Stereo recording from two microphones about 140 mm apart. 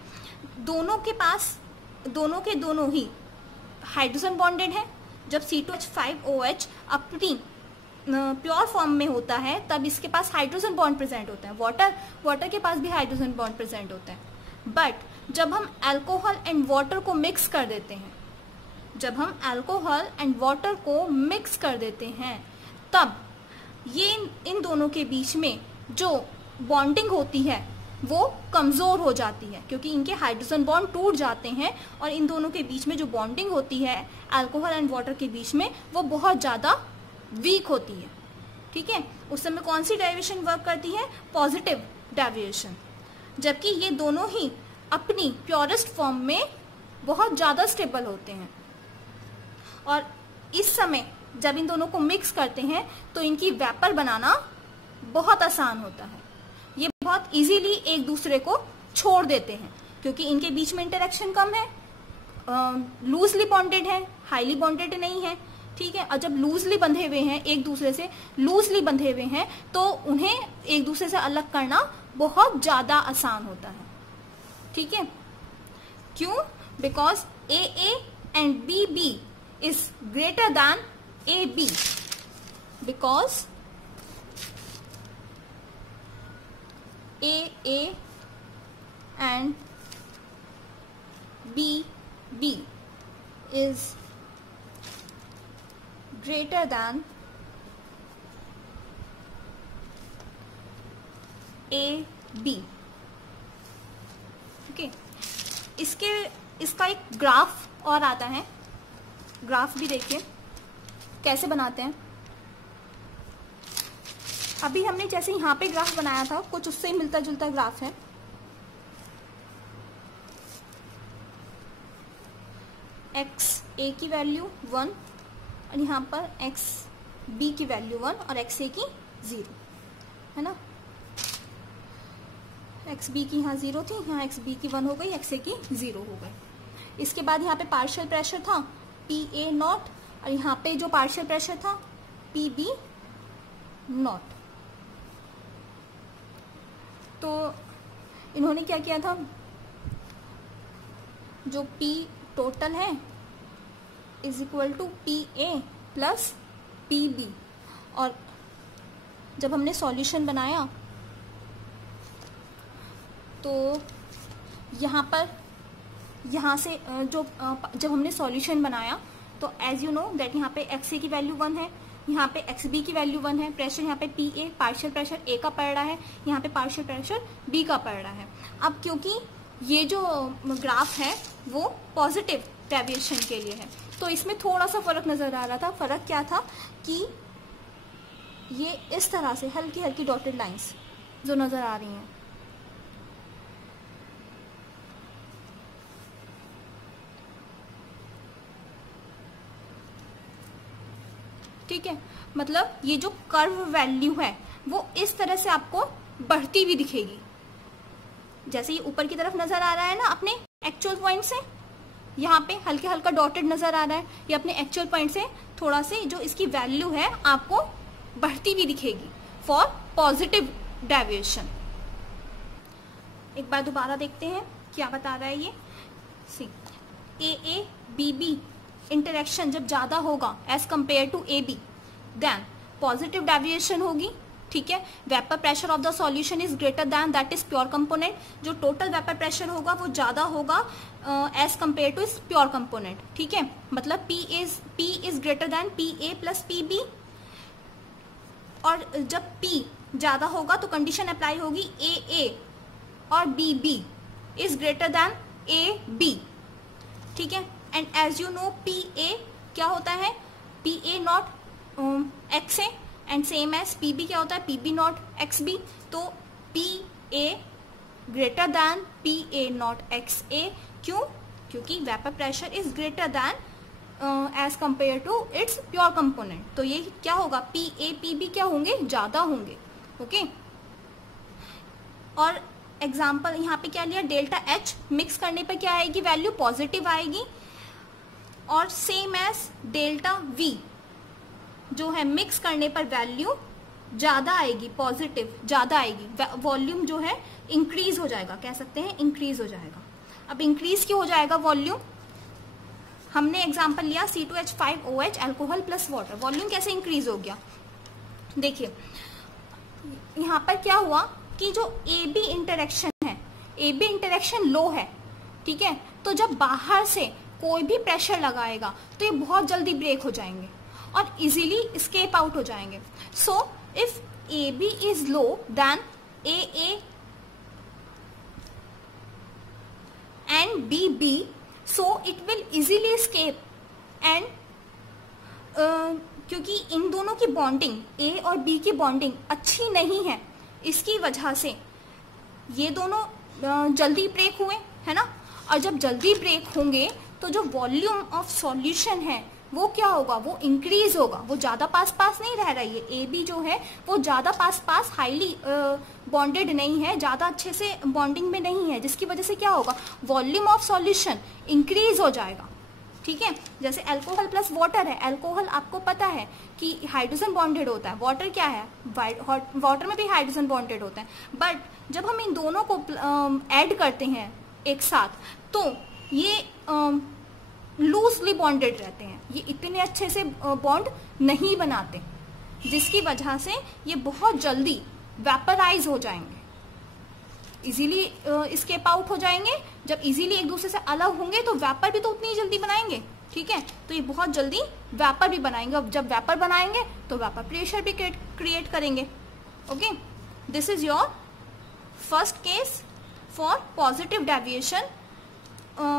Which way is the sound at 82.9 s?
40° right (ahead or behind).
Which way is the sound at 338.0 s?
15° right (ahead or behind).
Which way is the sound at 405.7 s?
5° right (ahead or behind).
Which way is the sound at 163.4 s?
40° right (ahead or behind).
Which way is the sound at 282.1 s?
Centre (ahead or behind).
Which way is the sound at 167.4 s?
5° right (ahead or behind).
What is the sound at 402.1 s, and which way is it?
A woman's voice, 10° right (ahead or behind).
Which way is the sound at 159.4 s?
25° right (ahead or behind).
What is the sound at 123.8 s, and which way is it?
A woman's voice, 25° right (ahead or behind).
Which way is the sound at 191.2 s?
10° right (ahead or behind).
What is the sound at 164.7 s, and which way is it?
A woman's voice, 30° right (ahead or behind).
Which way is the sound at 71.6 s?
10° right (ahead or behind).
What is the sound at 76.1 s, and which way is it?
A woman's voice, centre (ahead or behind).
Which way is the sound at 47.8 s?
15° right (ahead or behind).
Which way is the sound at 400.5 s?
Centre (ahead or behind).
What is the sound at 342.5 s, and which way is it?
A woman's voice, 5° right (ahead or behind).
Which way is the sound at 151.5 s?
30° right (ahead or behind).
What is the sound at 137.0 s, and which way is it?
A woman's voice, 30° right (ahead or behind).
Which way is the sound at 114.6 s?
15° right (ahead or behind).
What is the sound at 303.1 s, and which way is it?
A woman's voice, centre (ahead or behind).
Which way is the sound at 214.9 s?
5° right (ahead or behind).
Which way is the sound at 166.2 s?
20° right (ahead or behind).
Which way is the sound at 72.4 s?
10° right (ahead or behind).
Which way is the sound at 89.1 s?
25° right (ahead or behind).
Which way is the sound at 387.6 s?
15° right (ahead or behind).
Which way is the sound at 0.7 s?
Centre (ahead or behind).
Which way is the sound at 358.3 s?
15° right (ahead or behind).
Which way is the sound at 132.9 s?
25° right (ahead or behind).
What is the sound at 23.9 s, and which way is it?
A woman's voice, 5° right (ahead or behind).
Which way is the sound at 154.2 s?
25° right (ahead or behind).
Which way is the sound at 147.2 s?
15° right (ahead or behind).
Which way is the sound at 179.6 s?
10° right (ahead or behind).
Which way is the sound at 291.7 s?
5° left (ahead or behind).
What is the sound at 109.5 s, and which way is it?
Speech, 10° right (ahead or behind).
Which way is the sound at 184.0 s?
10° right (ahead or behind).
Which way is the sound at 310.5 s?
15° right (ahead or behind).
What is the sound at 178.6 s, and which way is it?
A woman's voice, 25° right (ahead or behind).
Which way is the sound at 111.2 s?
20° right (ahead or behind).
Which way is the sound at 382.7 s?
10° right (ahead or behind).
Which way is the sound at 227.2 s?
5° right (ahead or behind).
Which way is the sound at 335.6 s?
Centre (ahead or behind).